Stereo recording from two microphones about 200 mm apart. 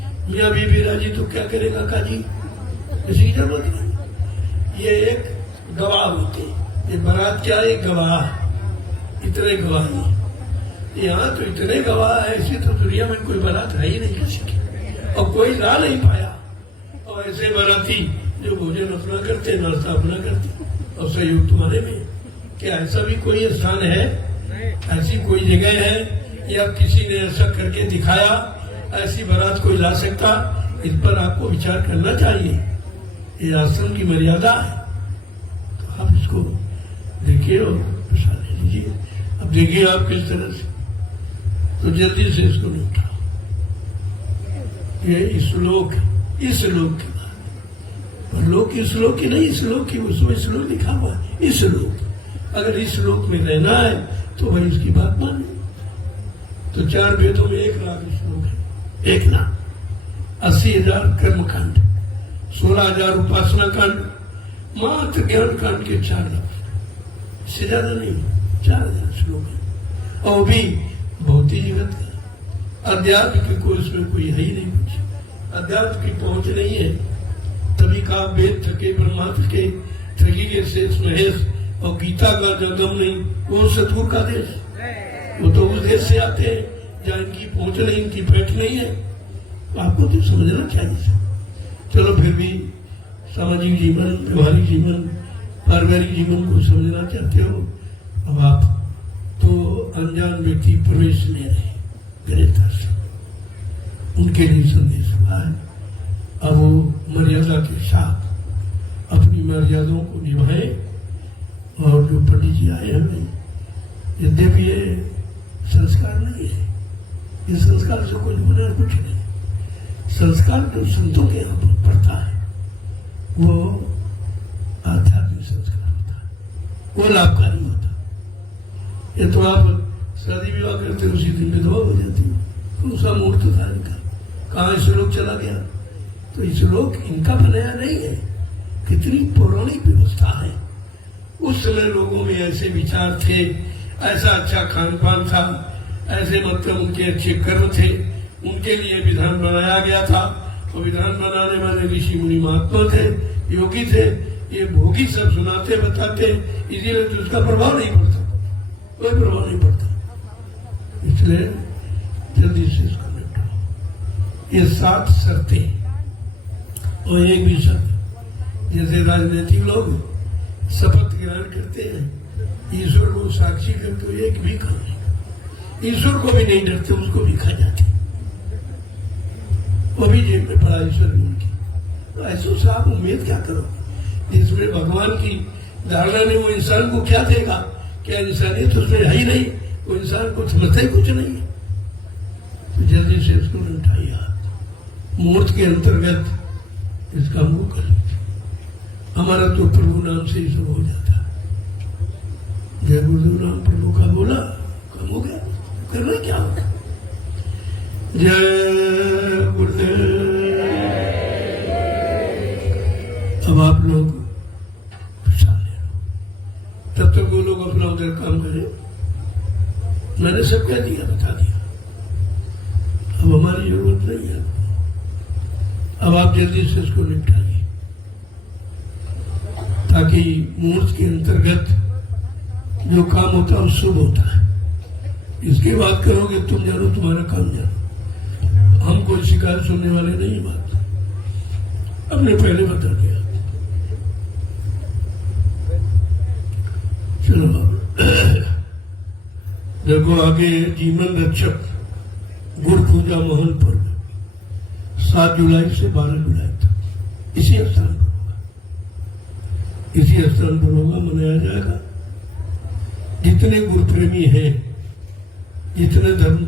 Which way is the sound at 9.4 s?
45° right (ahead or behind).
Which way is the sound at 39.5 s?
45° right (ahead or behind).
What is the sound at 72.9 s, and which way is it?
A man's voice, 45° right (ahead or behind).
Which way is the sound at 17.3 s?
45° right (ahead or behind).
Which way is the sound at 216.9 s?
45° right (ahead or behind).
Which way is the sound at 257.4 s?
45° right (ahead or behind).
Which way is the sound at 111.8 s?
45° right (ahead or behind).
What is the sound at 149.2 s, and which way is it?
Speech, 45° right (ahead or behind).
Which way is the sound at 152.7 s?
45° right (ahead or behind).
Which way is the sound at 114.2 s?
45° right (ahead or behind).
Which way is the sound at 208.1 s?
45° right (ahead or behind).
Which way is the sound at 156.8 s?
45° right (ahead or behind).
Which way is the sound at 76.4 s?
45° right (ahead or behind).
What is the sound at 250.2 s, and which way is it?
Mantra, 45° right (ahead or behind).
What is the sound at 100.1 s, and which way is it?
Mantra, 45° right (ahead or behind).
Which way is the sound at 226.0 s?
45° right (ahead or behind).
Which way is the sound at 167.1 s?
45° right (ahead or behind).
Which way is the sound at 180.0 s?
45° right (ahead or behind).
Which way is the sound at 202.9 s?
45° right (ahead or behind).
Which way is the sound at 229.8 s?
45° right (ahead or behind).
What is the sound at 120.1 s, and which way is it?
A man's voice, 45° right (ahead or behind).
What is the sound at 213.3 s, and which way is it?
Mantra, 45° right (ahead or behind).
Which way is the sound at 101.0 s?
45° right (ahead or behind).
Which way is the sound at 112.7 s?
45° right (ahead or behind).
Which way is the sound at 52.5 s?
45° right (ahead or behind).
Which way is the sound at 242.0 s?
45° right (ahead or behind).